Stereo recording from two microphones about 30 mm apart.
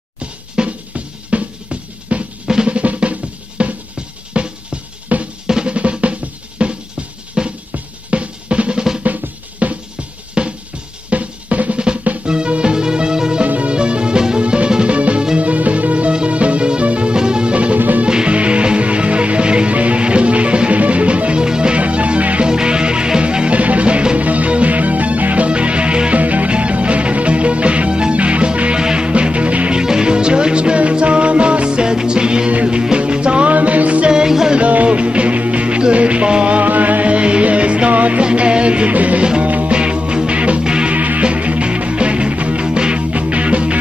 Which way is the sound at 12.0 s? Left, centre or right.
Right.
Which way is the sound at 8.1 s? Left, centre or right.
Right.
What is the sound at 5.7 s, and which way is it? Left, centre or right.
Drum, right.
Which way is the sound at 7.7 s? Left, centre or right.
Right.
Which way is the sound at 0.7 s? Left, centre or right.
Right.